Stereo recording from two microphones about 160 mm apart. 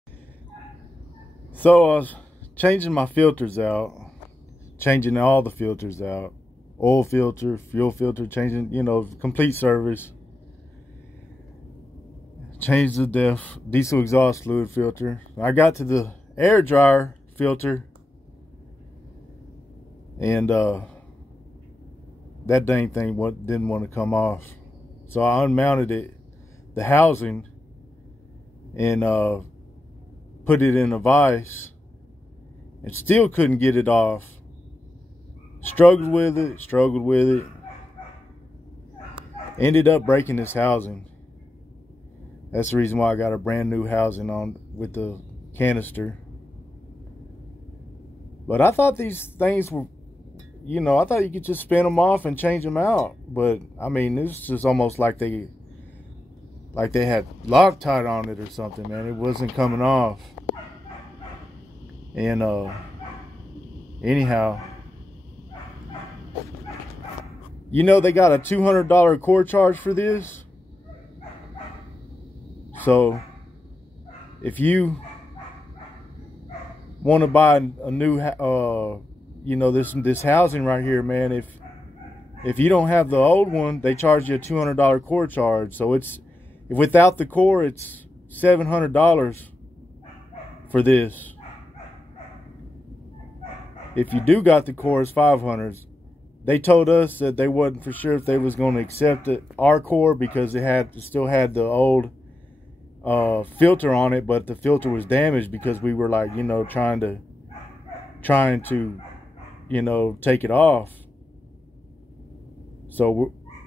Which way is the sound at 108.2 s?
10° left (ahead or behind).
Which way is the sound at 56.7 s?
15° left (ahead or behind).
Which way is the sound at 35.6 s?
15° left (ahead or behind).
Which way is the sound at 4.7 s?
15° left (ahead or behind).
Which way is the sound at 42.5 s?
15° left (ahead or behind).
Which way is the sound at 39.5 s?
15° left (ahead or behind).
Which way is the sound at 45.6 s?
10° left (ahead or behind).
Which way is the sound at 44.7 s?
15° left (ahead or behind).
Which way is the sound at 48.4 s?
15° left (ahead or behind).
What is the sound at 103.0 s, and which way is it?
Speech, 15° left (ahead or behind).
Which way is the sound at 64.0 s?
5° right (ahead or behind).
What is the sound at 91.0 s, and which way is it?
Speech, 10° left (ahead or behind).